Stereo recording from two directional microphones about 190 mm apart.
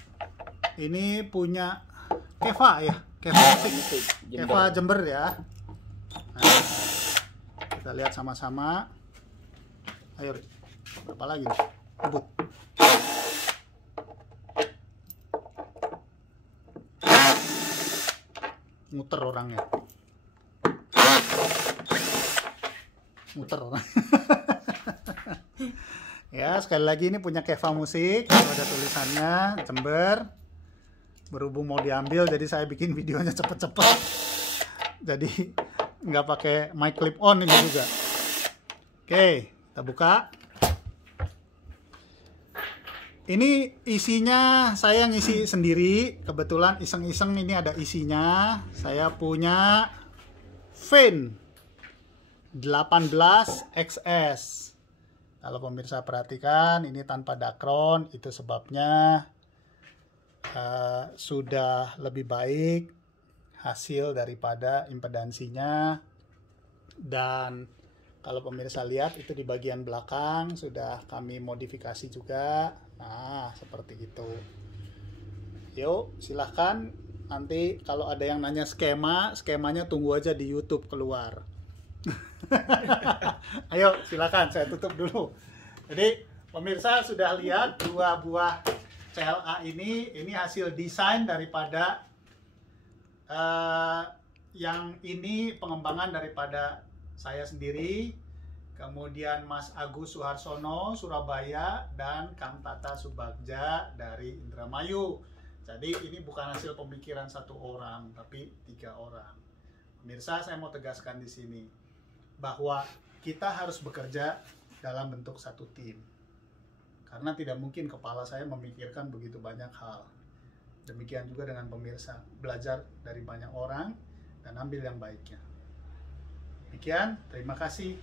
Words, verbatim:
Ini punya Keva ya, Keva Musik, Keva Jember ya. Nah, kita lihat sama-sama. Ayo, berapa lagi nih? Ngebut. Muter orangnya. Muter orang. Ya, sekali lagi ini punya Keva Musik. Ada tulisannya Jember. Berhubung mau diambil, jadi saya bikin videonya cepet-cepet. Jadi nggak pakai mic clip on ini juga. Oke, kita buka. Ini isinya saya ngisi sendiri. Kebetulan iseng-iseng ini ada isinya. Saya punya Vane delapan belas X S. Kalau pemirsa perhatikan, ini tanpa dakron. Itu sebabnya Uh, sudah lebih baik hasil daripada impedansinya. Dan kalau pemirsa lihat, itu di bagian belakang sudah kami modifikasi juga. Nah, seperti itu. Yuk, silahkan. Nanti kalau ada yang nanya skema, skemanya tunggu aja di YouTube keluar. Ayo, silahkan, saya tutup dulu. Jadi pemirsa sudah lihat dua buah C L A ini, ini hasil desain daripada uh, yang ini pengembangan daripada saya sendiri, kemudian Mas Agus Suharsono Surabaya, dan Kang Tata Subagja dari Indramayu. Jadi ini bukan hasil pemikiran satu orang, tapi tiga orang. Pemirsa, saya mau tegaskan di sini bahwa kita harus bekerja dalam bentuk satu tim. Karena tidak mungkin kepala saya memikirkan begitu banyak hal. Demikian juga dengan pemirsa. Belajar dari banyak orang dan ambil yang baiknya. Demikian, terima kasih.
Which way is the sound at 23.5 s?
30° left (ahead or behind).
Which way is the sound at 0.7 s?
20° left (ahead or behind).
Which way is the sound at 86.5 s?
10° right (ahead or behind).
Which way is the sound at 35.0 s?
25° left (ahead or behind).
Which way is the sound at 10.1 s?
25° left (ahead or behind).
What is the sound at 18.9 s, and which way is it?
Speech, 25° left (ahead or behind).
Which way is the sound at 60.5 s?
35° left (ahead or behind).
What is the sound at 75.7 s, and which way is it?
Speech, 25° left (ahead or behind).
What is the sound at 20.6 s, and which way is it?
Drill, 5° left (ahead or behind).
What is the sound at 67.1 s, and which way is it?
Speech, 25° left (ahead or behind).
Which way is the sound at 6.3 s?
30° left (ahead or behind).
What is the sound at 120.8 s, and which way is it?
Speech, 5° left (ahead or behind).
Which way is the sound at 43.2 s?
30° left (ahead or behind).